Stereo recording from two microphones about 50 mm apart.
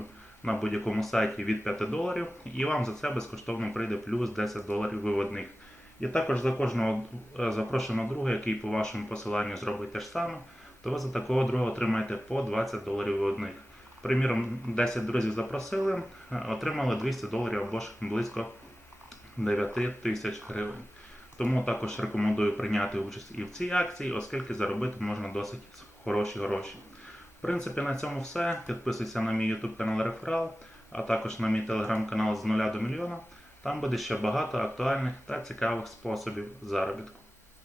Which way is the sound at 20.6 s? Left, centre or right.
Centre.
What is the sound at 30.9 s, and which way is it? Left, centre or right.
Speech, centre.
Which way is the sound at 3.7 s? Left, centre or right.
Left.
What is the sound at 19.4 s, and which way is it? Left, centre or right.
Speech, centre.